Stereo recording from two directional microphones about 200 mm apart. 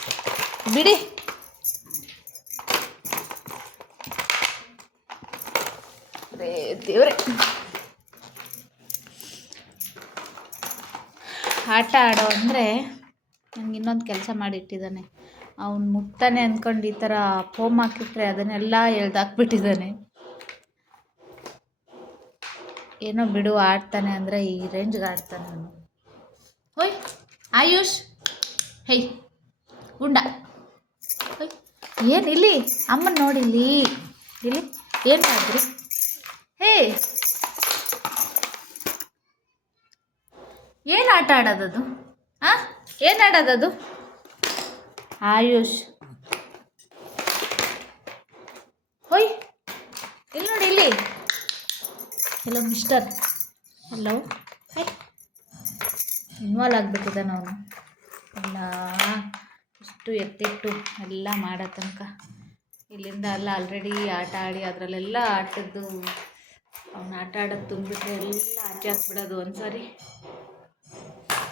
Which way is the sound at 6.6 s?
5° left (ahead or behind).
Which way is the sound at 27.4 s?
20° right (ahead or behind).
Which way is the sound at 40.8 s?
10° right (ahead or behind).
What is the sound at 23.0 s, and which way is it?
A woman's voice, 5° right (ahead or behind).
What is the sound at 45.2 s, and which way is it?
A child's voice, 10° right (ahead or behind).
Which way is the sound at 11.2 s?
Centre (ahead or behind).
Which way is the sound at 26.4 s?
20° right (ahead or behind).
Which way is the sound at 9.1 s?
Centre (ahead or behind).